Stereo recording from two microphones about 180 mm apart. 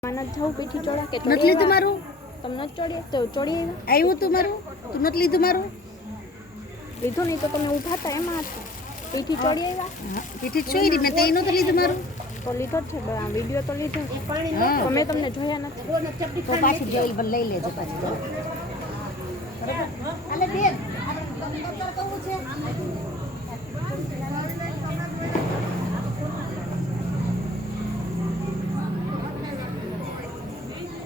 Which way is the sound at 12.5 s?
15° left (ahead or behind).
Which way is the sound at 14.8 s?
20° left (ahead or behind).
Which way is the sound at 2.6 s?
25° left (ahead or behind).